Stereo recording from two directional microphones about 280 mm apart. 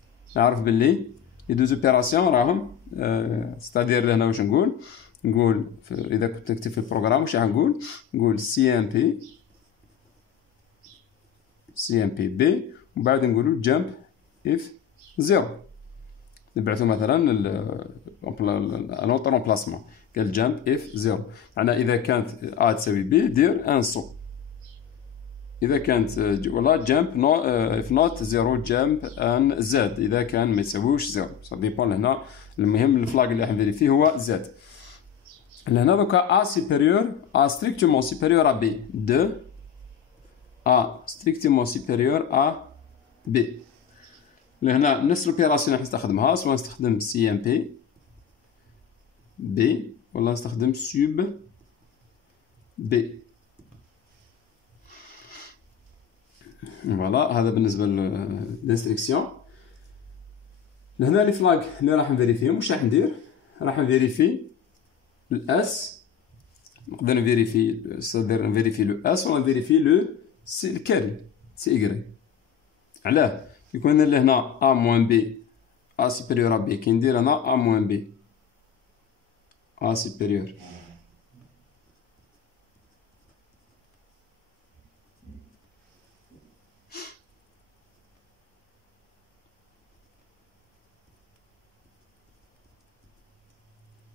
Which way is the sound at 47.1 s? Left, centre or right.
Left.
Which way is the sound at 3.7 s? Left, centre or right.
Left.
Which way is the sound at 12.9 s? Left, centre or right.
Left.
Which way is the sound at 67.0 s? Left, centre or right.
Left.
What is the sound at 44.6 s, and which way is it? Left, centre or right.
Speech, left.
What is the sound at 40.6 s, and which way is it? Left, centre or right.
Speech, left.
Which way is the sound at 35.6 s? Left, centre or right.
Left.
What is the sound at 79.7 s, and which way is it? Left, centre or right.
Speech, left.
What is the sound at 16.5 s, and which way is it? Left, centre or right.
Speech, left.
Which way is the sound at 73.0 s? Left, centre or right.
Left.